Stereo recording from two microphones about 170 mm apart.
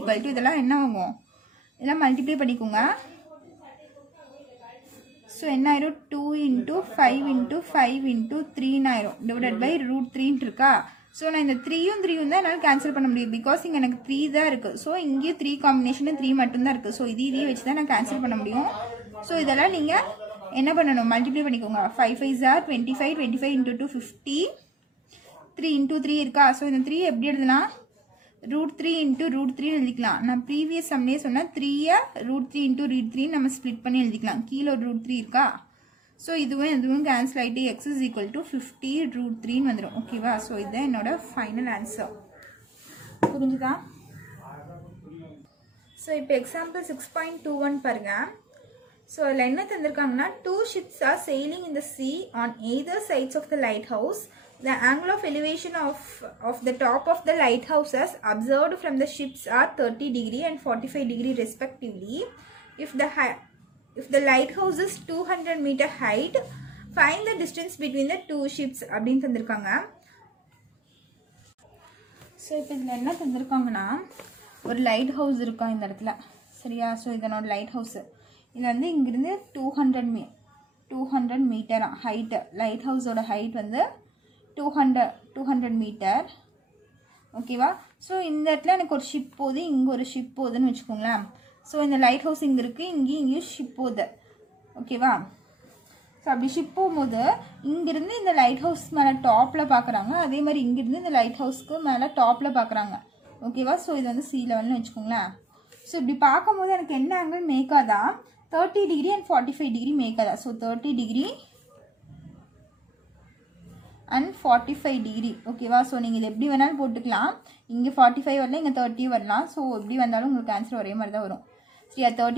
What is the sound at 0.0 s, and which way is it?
A woman's voice, 50° right (ahead or behind).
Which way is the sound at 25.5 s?
45° right (ahead or behind).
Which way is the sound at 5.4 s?
45° right (ahead or behind).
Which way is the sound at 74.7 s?
45° right (ahead or behind).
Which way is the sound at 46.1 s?
80° right.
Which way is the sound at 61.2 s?
75° right (ahead or behind).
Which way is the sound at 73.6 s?
60° right (ahead or behind).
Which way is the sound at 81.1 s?
30° right (ahead or behind).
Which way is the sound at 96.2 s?
25° right (ahead or behind).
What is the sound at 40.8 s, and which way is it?
A woman's voice, 50° right (ahead or behind).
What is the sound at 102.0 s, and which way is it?
A woman's voice, 30° right (ahead or behind).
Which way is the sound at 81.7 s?
35° right (ahead or behind).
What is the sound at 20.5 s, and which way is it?
Speech, 45° right (ahead or behind).